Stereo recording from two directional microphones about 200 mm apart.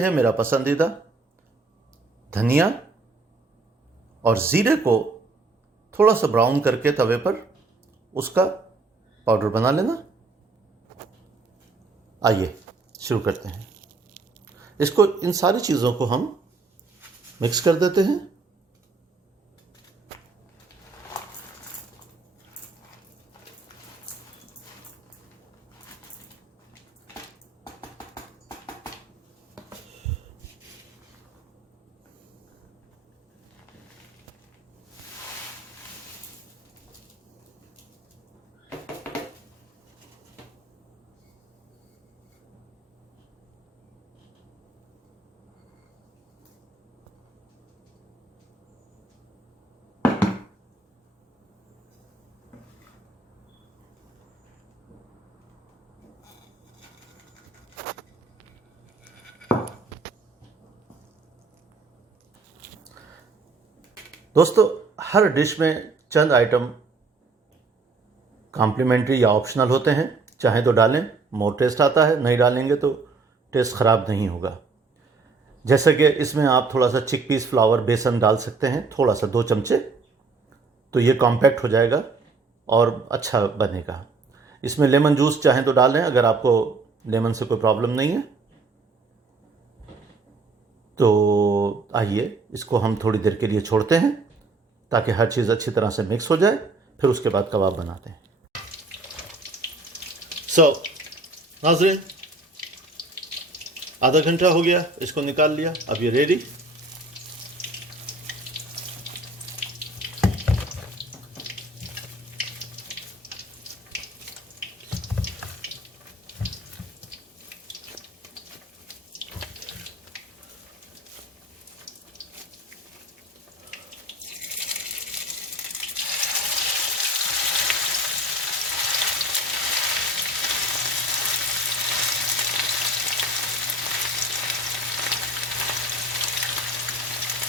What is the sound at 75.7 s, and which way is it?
Speech, 15° right (ahead or behind).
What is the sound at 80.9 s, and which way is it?
Speech, 15° right (ahead or behind).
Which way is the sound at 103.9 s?
40° right (ahead or behind).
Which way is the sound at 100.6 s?
40° right (ahead or behind).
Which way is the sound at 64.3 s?
15° right (ahead or behind).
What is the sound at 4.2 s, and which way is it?
Speech, 10° right (ahead or behind).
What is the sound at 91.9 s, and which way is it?
Speech, 20° right (ahead or behind).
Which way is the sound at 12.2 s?
15° right (ahead or behind).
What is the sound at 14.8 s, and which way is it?
Speech, 15° right (ahead or behind).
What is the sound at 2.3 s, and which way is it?
Speech, 10° right (ahead or behind).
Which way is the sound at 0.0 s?
10° right (ahead or behind).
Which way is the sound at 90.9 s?
20° right (ahead or behind).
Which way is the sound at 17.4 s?
20° right (ahead or behind).